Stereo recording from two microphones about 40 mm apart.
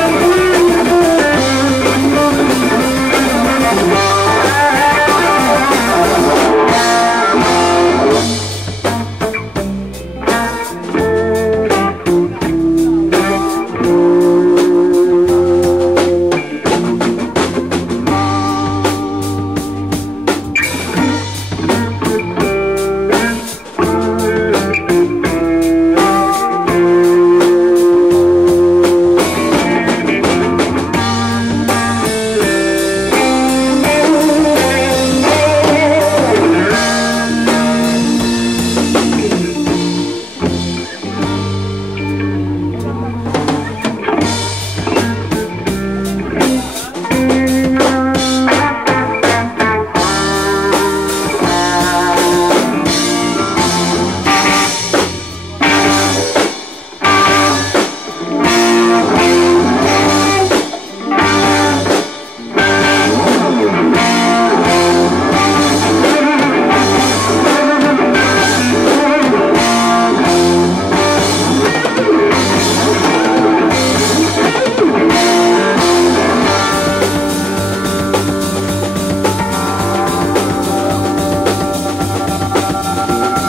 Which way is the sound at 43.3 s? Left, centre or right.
Left.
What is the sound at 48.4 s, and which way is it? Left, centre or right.
Music, left.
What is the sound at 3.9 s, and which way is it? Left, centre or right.
Music, left.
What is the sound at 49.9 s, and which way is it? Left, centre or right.
Music, left.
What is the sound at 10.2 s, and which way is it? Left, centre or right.
Music, left.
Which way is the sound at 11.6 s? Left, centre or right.
Left.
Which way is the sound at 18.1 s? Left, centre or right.
Left.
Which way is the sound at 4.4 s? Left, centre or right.
Centre.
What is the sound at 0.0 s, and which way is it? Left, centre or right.
Music, centre.